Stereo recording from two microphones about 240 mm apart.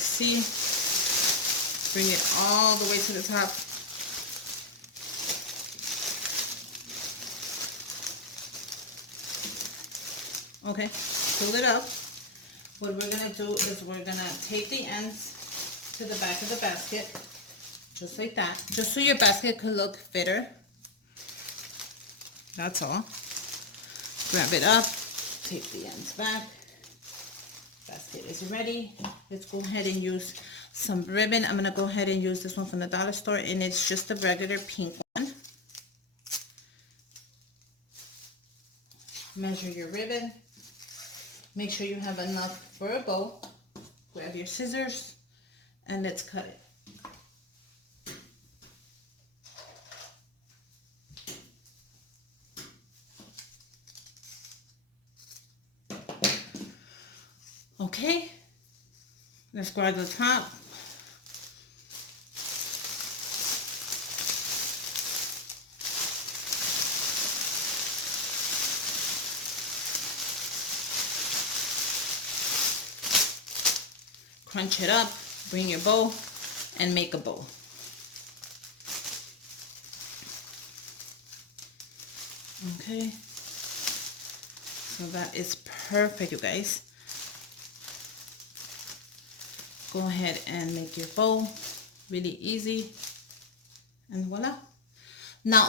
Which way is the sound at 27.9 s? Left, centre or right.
Left.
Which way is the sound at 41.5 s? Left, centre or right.
Left.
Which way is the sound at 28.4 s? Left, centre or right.
Left.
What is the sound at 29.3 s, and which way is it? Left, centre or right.
Speech, left.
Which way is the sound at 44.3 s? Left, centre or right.
Left.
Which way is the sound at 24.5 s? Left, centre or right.
Left.